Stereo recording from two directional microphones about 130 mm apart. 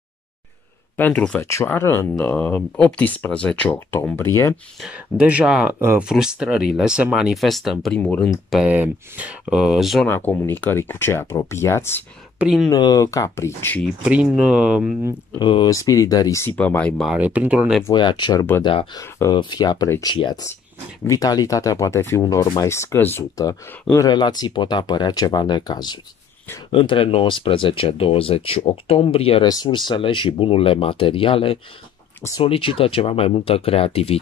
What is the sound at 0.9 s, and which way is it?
Speech, 15° left (ahead or behind).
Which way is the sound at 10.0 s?
15° left (ahead or behind).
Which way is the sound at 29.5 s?
35° left (ahead or behind).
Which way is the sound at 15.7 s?
25° left (ahead or behind).